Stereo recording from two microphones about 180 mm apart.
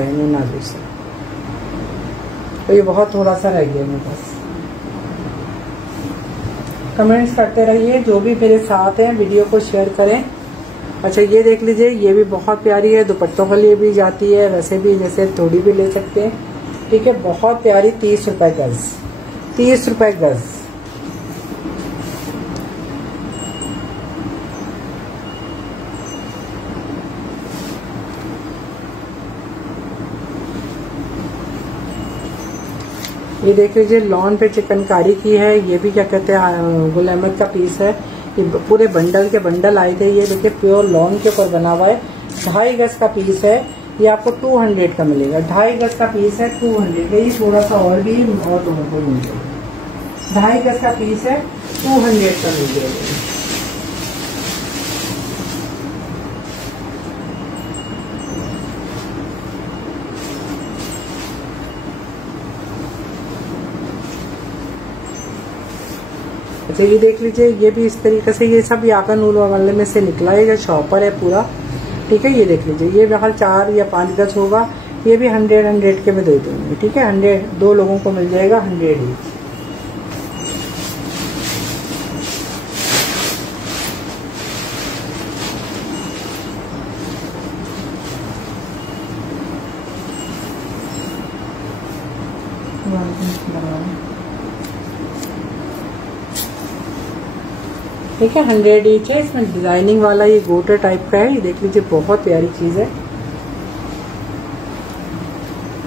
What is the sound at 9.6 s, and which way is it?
A woman's voice, 25° right (ahead or behind).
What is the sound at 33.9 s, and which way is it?
Speech, 20° right (ahead or behind).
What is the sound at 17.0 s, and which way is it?
A woman's voice, 30° right (ahead or behind).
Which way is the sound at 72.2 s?
20° right (ahead or behind).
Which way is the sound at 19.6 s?
20° right (ahead or behind).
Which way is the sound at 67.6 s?
15° right (ahead or behind).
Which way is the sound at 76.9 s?
20° right (ahead or behind).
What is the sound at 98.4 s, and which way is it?
A woman's voice, 25° right (ahead or behind).